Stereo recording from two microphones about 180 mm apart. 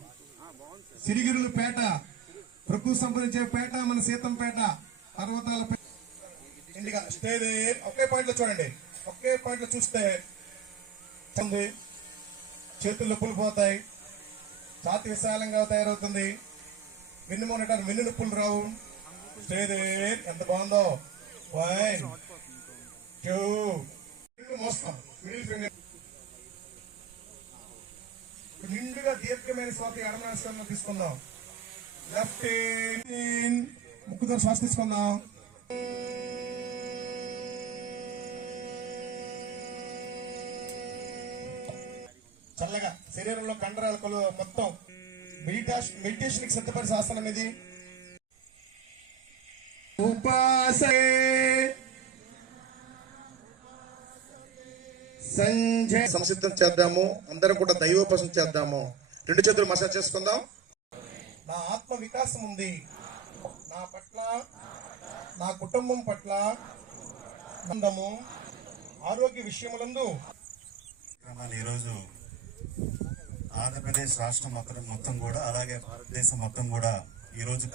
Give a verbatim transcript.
సిరిగిరులపేట, ప్రకృతి సంపాదించే పేట మన సీతంపేట పర్వతాల స్టే ఒకే పాయింట్ లో చూడండి. ఒకే పాయింట్ లో చూస్తే చేతులు నొప్పులు పోతాయి, ఛాతి విశాలంగా తయారవుతుంది, వెన్ను మోనిటర్ వెన్ను నొప్పులు రావు. స్టే ఎంత బాగుందో. వన్ టూ మోస్తాం మిడిల్ ఫింగర్ నిండుగా దీర్ఘమైన శ్వాస ఎడమనాశనంలో తీసుకుందాం. లెఫ్ట్ ముక్కుతో శ్వాస తీసుకుందాం. చల్లగా శరీరంలో కండరాలు మొత్తం మెడిటేషన్ కి సిద్ధపరిచే ఆసనం ఇది. ఉపాసే సంజయ్ సంసిద్ధం చేద్దాము. అందరం కూడా దైవోపాసన చేద్దాము. రెండు చేతులు మసాజ్ చేసుకుందాం. నా ఆత్మ వికాసం ఉంది, నా పట్ల నా కుటుంబం పట్ల ఆరోగ్య విషయములందు. ఈరోజు ఆంధ్రప్రదేశ్ రాష్ట్రం మొత్తం కూడా అలాగే భారతదేశం మొత్తం కూడా ఈరోజు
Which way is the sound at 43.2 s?
50° right (ahead or behind).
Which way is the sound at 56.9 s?
40° right (ahead or behind).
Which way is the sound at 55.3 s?
45° left (ahead or behind).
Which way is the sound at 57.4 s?
15° right (ahead or behind).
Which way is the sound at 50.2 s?
40° left (ahead or behind).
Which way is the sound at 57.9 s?
40° right (ahead or behind).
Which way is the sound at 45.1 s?
20° left (ahead or behind).